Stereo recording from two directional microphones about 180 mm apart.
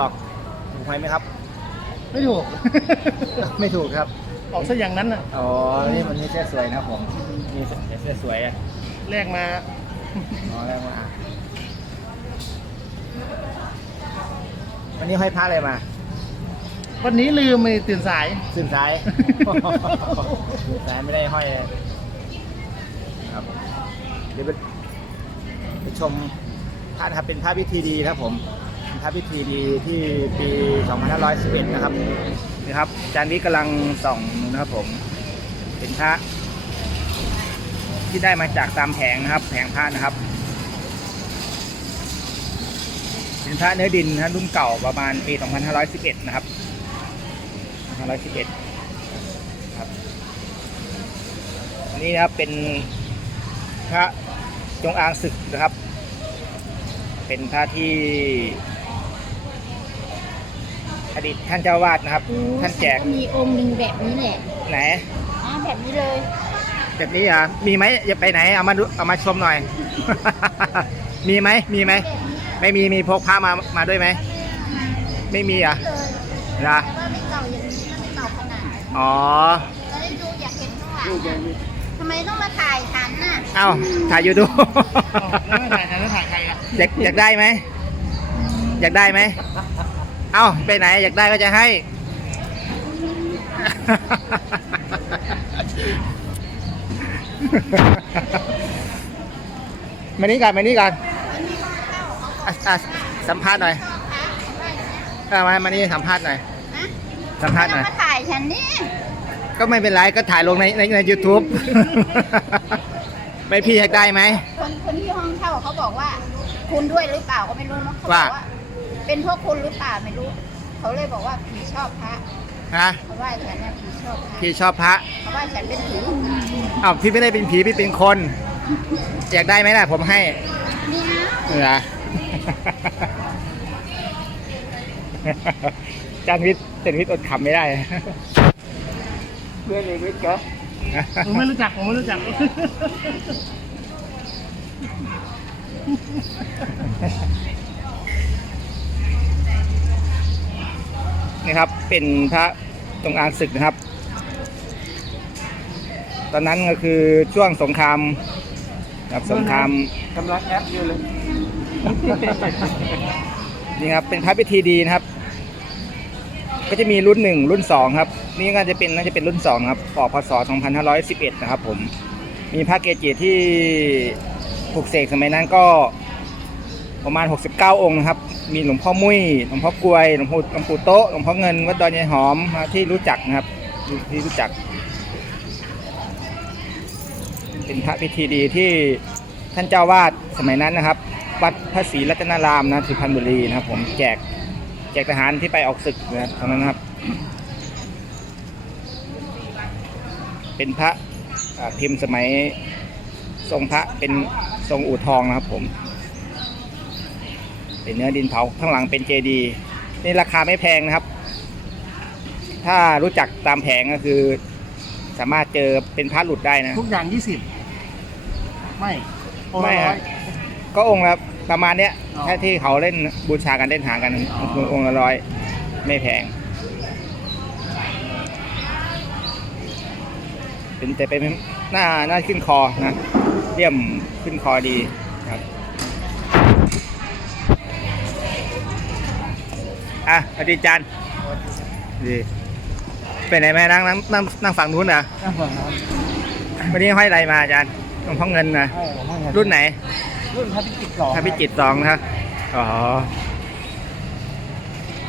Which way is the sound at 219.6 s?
10° left (ahead or behind).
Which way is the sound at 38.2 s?
10° left (ahead or behind).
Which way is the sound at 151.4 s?
10° left (ahead or behind).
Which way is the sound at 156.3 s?
10° left (ahead or behind).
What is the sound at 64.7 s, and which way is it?
Speech, 10° left (ahead or behind).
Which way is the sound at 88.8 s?
15° left (ahead or behind).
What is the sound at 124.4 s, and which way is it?
Speech, 20° left (ahead or behind).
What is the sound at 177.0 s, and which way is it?
Speech, 10° left (ahead or behind).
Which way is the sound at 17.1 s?
5° left (ahead or behind).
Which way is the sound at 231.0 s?
10° left (ahead or behind).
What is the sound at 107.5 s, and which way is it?
Speech, 15° left (ahead or behind).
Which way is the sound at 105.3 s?
20° left (ahead or behind).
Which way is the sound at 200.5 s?
10° left (ahead or behind).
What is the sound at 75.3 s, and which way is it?
Speech, 15° left (ahead or behind).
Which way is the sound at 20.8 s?
25° right (ahead or behind).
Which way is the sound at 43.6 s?
10° left (ahead or behind).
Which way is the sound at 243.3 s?
15° left (ahead or behind).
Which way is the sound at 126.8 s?
20° left (ahead or behind).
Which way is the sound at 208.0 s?
10° left (ahead or behind).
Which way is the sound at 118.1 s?
20° left (ahead or behind).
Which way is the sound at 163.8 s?
10° left (ahead or behind).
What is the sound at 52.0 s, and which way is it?
Speech, 10° left (ahead or behind).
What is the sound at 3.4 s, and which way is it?
Speech, 20° right (ahead or behind).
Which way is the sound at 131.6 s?
30° left (ahead or behind).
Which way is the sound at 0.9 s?
20° right (ahead or behind).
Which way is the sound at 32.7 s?
10° left (ahead or behind).